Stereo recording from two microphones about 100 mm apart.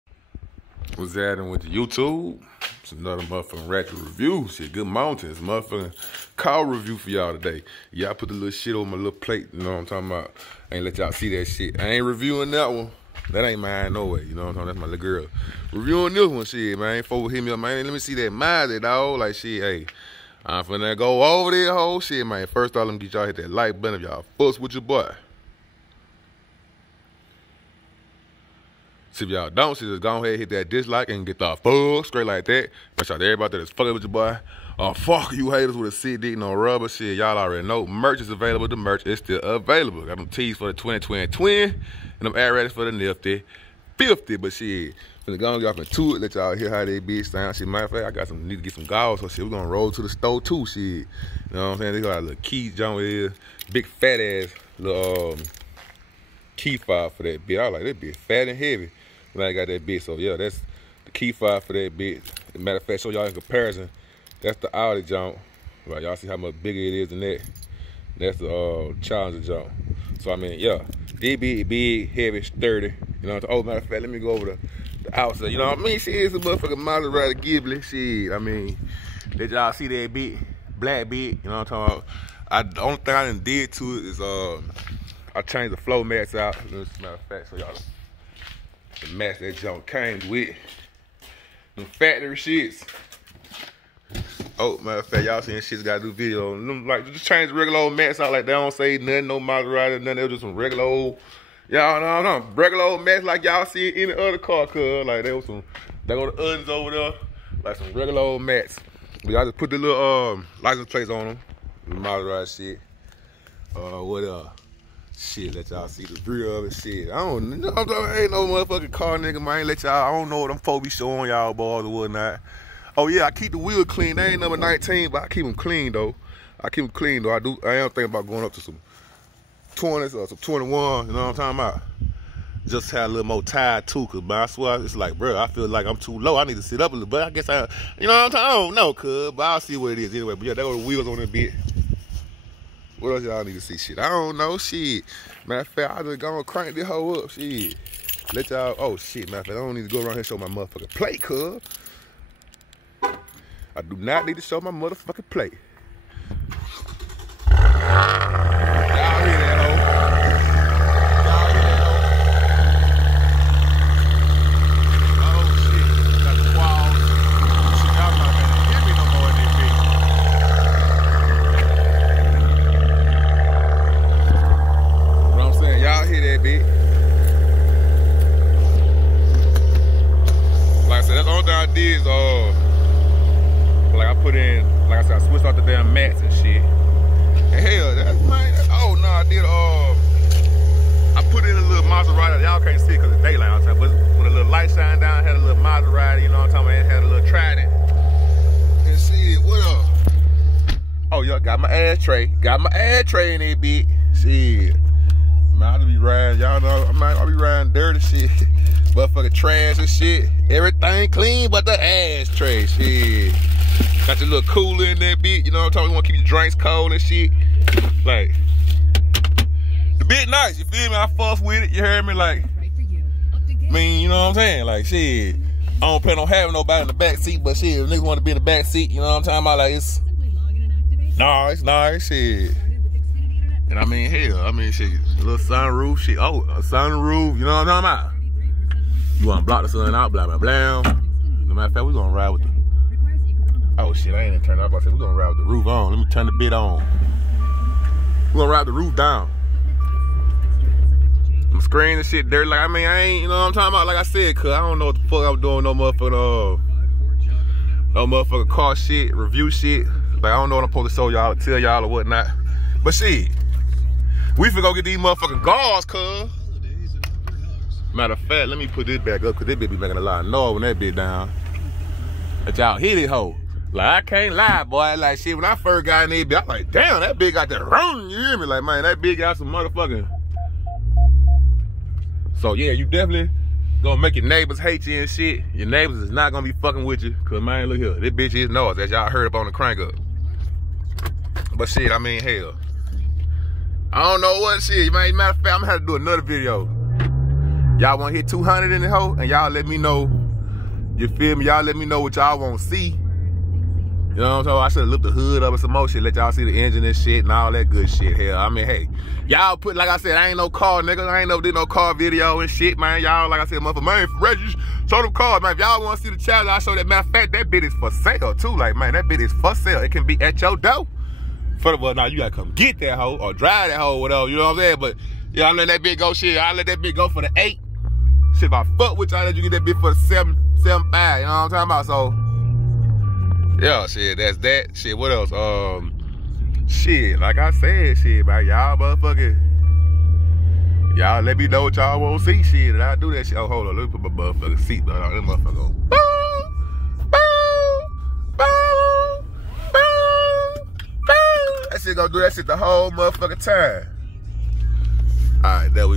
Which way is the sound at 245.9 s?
80° right.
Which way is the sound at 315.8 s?
90° right.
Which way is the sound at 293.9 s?
50° right (ahead or behind).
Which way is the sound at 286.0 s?
35° right (ahead or behind).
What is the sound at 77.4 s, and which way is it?
Speech, 20° right (ahead or behind).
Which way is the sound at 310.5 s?
55° right (ahead or behind).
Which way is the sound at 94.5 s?
15° right (ahead or behind).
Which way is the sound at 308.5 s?
40° right (ahead or behind).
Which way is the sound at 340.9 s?
25° right (ahead or behind).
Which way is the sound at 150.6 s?
30° left (ahead or behind).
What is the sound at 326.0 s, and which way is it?
Speech, 25° left (ahead or behind).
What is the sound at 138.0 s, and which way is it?
Speech, 55° right (ahead or behind).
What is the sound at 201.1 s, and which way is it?
Speech, 25° right (ahead or behind).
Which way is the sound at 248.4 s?
40° right (ahead or behind).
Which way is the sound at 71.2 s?
5° left (ahead or behind).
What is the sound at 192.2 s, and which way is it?
Vehicle, 5° right (ahead or behind).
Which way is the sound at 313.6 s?
35° right (ahead or behind).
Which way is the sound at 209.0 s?
90° right.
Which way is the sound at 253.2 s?
90° right.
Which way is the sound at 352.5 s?
30° right (ahead or behind).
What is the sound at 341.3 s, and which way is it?
Speech, 40° right (ahead or behind).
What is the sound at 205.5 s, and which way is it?
A man's voice, 90° right.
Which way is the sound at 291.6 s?
20° left (ahead or behind).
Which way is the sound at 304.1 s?
70° right (ahead or behind).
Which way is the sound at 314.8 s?
25° right (ahead or behind).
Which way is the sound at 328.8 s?
70° right (ahead or behind).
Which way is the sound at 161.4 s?
5° right (ahead or behind).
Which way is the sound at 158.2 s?
25° left (ahead or behind).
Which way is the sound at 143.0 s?
20° right (ahead or behind).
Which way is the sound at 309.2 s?
50° right (ahead or behind).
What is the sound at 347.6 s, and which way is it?
Wail, 20° left (ahead or behind).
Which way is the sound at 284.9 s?
25° right (ahead or behind).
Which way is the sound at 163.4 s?
35° left (ahead or behind).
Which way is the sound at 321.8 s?
85° right.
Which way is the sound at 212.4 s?
60° right (ahead or behind).